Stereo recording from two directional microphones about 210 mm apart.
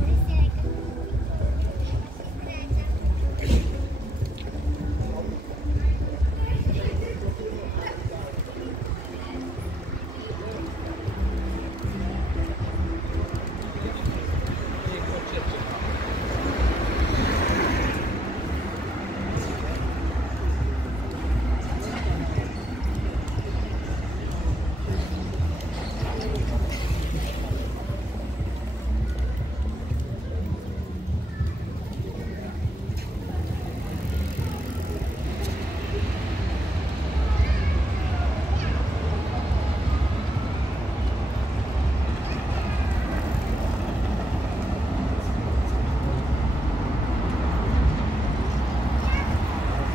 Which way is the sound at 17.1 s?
50° left (ahead or behind).